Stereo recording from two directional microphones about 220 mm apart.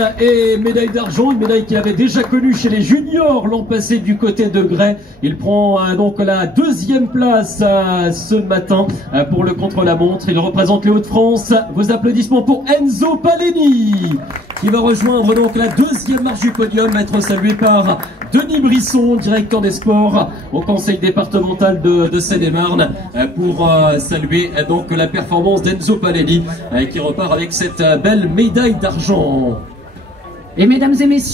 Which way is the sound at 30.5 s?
50° right (ahead or behind).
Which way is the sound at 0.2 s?
40° right (ahead or behind).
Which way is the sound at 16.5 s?
50° right (ahead or behind).